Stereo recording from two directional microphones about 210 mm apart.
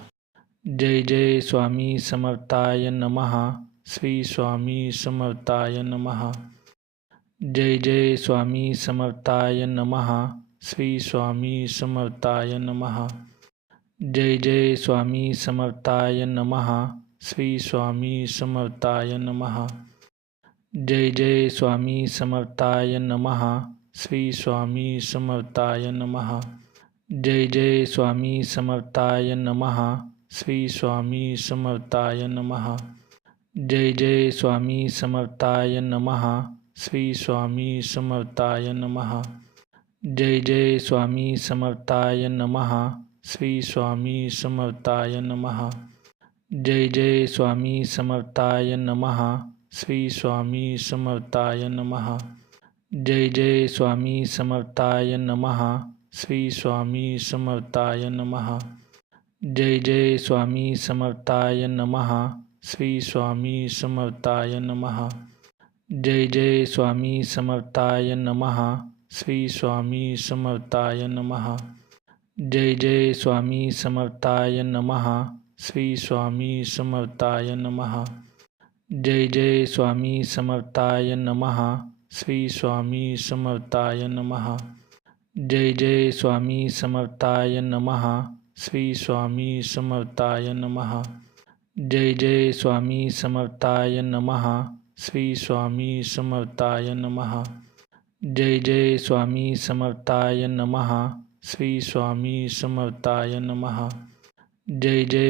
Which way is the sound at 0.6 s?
45° right (ahead or behind).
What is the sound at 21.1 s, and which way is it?
Speech, 45° right (ahead or behind).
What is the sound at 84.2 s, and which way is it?
Speech, 40° right (ahead or behind).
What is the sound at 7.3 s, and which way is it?
Speech, 45° right (ahead or behind).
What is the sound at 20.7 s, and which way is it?
Speech, 45° right (ahead or behind).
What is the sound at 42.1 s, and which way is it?
Speech, 45° right (ahead or behind).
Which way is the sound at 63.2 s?
45° right (ahead or behind).